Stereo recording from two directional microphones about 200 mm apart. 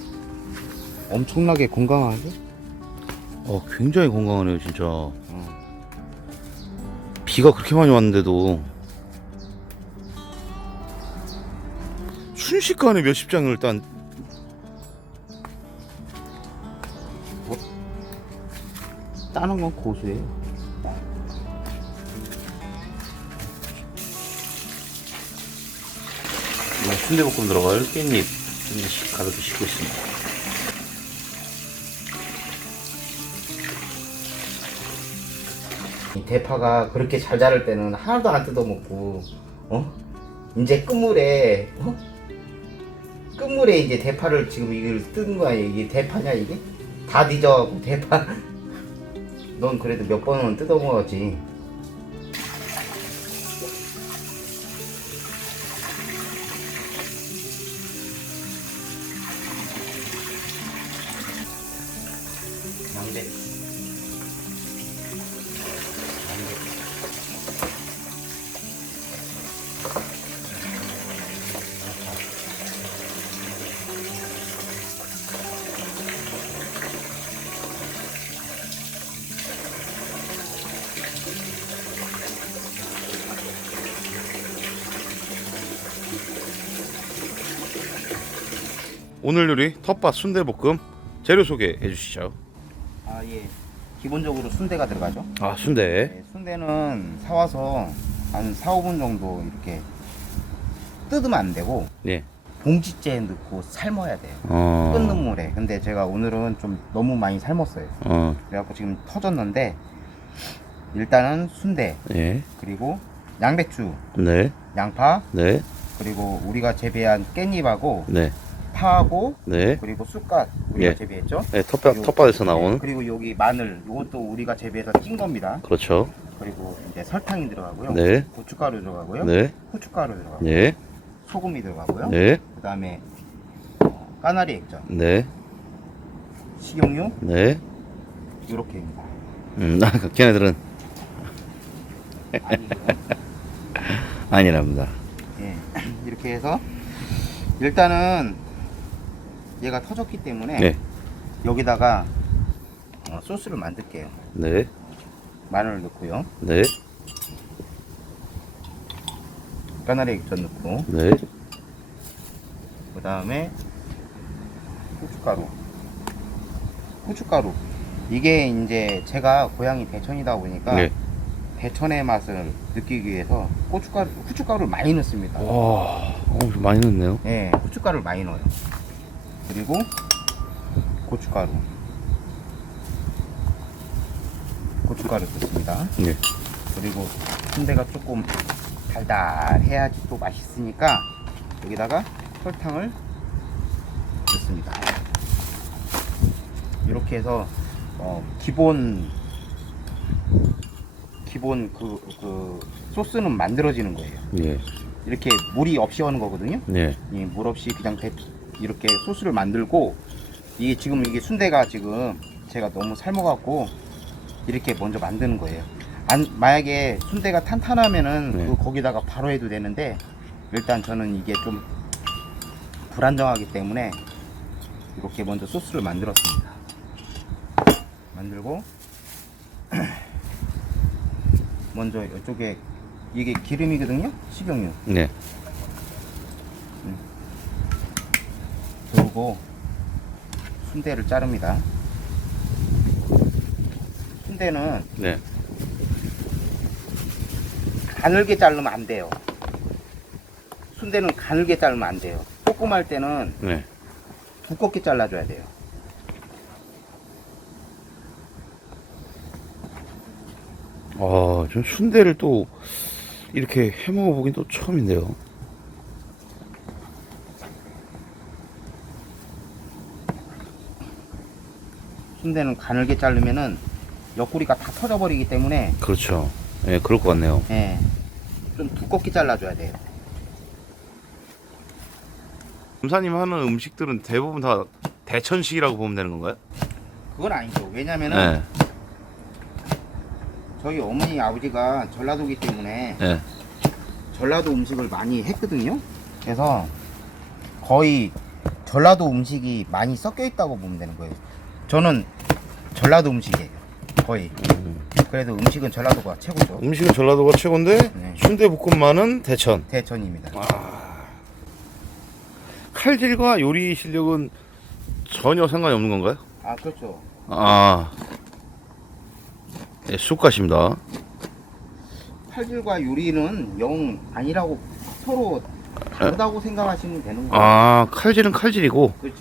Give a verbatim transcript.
엄청나게 건강하죠? 어, 굉장히 건강하네요, 진짜. 어. 비가 그렇게 많이 왔는데도 순식간에 몇십 장을 일단. 어? 따는 건 고수예요. 순대볶음 들어갈 깻잎 깻잎 가볍게 씻고 있습니다. 이 대파가 그렇게 잘 자랄 때는 하나도 안 뜯어먹고, 어? 이제 끝물에, 어? 끝물에 이제 대파를 지금 이걸 뜯은 거야. 이게 대파냐 이게? 다 뒤져갖고 대파. 넌 그래도 몇 번은 뜯어먹었지. 양배. 오늘 요리 텃밭 순대볶음 재료 소개해 주시죠. 아, 예. 기본적으로 순대가 들어가죠. 아, 순대. 네, 순대는 사와서 한 사, 오 분 정도 이렇게 뜯으면 안 되고, 네. 봉지째에 넣고 삶아야 돼요. 어... 끓는 물에. 근데 제가 오늘은 좀 너무 많이 삶았어요. 어... 그래갖고 지금 터졌는데, 일단은 순대, 네. 그리고 양배추, 네. 양파, 네. 그리고 우리가 재배한 깻잎하고, 네. 파하고, 네. 그리고 쑥갓 우리가 예. 재배했죠. 네, 텃밭, 텃밭에서 나온. 네, 그리고 여기 마늘, 이것도 우리가 재배해서 찐 겁니다. 그렇죠. 그리고 이제 설탕이 들어가고요. 네. 고춧가루 들어가고요. 네. 후춧가루 들어가고요. 네. 소금이 들어가고요. 네. 그 다음에 어, 까나리 액젓. 네. 식용유. 네. 이렇게입니다. 음, 나 걔네들은 아니랍니다. 예, 이렇게 해서 일단은 얘가 터졌기 때문에 네. 여기다가 어, 소스를 만들게요. 네. 마늘을 넣고요. 네. 까나리 액젓 넣고. 네. 그 다음에 고춧가루. 고춧가루. 이게 이제 제가 고향이 대천이다 보니까 네. 대천의 맛을 느끼기 위해서 고춧가루, 후춧가루를 많이 넣습니다. 와, 어, 많이 넣네요. 네, 후춧가루를 많이 넣어요. 그리고 고춧가루. 고춧가루 넣습니다. 네. 그리고 순대가 조금 달달해야지 또 맛있으니까 여기다가 설탕을 넣습니다. 이렇게 해서 어, 기본 기본 그, 그 소스는 만들어지는 거예요. 네. 이렇게 물이 없이 하는 거거든요. 네. 예, 물 없이 그냥 대, 이렇게 소스를 만들고 이게 지금 이게 순대가 지금 제가 너무 삶아갖고 이렇게 먼저 만드는 거예요. 안, 만약에 순대가 탄탄하면은 네. 그 거기다가 바로 해도 되는데 일단 저는 이게 좀 불안정하기 때문에 이렇게 먼저 소스를 만들었습니다. 만들고 먼저 이쪽에 이게 기름이거든요. 식용유. 네. 그리고 순대를 자릅니다. 순대는 네. 가늘게 자르면 안 돼요. 순대는 가늘게 자르면 안 돼요. 볶음할 때는 네. 두껍게 잘라줘야 돼요. 아, 전 순대를 또 이렇게 해 먹어보긴 또 처음인데요. 순대는 가늘게 자르면은 옆구리가 다 터져버리기 때문에. 그렇죠. 예, 네, 그럴 것 같네요. 예, 네, 좀 두껍게 잘라줘야 돼요. 검사님 하는 음식들은 대부분 다 대천식이라고 보면 되는 건가요? 그건 아니죠. 왜냐면은 네. 저희 어머니 아버지가 전라도기 때문에 네. 전라도 음식을 많이 했거든요. 그래서 거의 전라도 음식이 많이 섞여 있다고 보면 되는 거예요. 저는 전라도 음식이에요. 거의. 음. 그래도 음식은 전라도가 최고죠. 음식은 전라도가 최고인데 네. 순대볶음만은 대천. 대천입니다. 아... 칼질과 요리 실력은 전혀 상관이 없는 건가요? 아, 그렇죠. 아, 네, 쑥갓입니다. 칼질과 요리는 영 아니라고 서로 다르다고 에? 생각하시면 되는 거예요. 아, 칼질은 칼질이고 그렇죠.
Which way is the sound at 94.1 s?
5° left (ahead or behind).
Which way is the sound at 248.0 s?
5° left (ahead or behind).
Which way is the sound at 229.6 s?
10° left (ahead or behind).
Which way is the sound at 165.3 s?
10° left (ahead or behind).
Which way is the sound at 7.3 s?
Centre (ahead or behind).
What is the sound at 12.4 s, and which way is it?
Speech, centre (ahead or behind).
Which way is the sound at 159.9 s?
10° left (ahead or behind).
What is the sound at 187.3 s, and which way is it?
Crumpling, 5° right (ahead or behind).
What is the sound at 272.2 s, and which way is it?
Speech, centre (ahead or behind).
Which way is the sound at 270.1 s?
Centre (ahead or behind).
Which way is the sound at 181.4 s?
5° left (ahead or behind).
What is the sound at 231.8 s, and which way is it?
Speech, 10° left (ahead or behind).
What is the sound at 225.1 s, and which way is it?
Speech, centre (ahead or behind).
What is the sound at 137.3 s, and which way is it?
Speech, 5° left (ahead or behind).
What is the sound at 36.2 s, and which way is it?
Speech, 5° right (ahead or behind).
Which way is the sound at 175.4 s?
5° left (ahead or behind).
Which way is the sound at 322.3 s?
5° left (ahead or behind).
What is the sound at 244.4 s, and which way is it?
Speech, 15° left (ahead or behind).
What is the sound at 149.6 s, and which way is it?
Speech, centre (ahead or behind).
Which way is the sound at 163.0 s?
5° right (ahead or behind).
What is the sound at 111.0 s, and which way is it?
Speech, centre (ahead or behind).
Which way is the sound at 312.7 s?
10° left (ahead or behind).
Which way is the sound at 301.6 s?
5° left (ahead or behind).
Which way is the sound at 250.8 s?
10° left (ahead or behind).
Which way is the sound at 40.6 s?
10° right (ahead or behind).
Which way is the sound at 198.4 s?
10° left (ahead or behind).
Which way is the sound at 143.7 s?
5° left (ahead or behind).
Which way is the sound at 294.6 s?
20° left (ahead or behind).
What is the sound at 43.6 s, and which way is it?
Speech, 10° right (ahead or behind).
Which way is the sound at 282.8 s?
Centre (ahead or behind).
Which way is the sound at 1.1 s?
25° right (ahead or behind).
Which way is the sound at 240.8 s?
Centre (ahead or behind).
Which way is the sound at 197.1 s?
Centre (ahead or behind).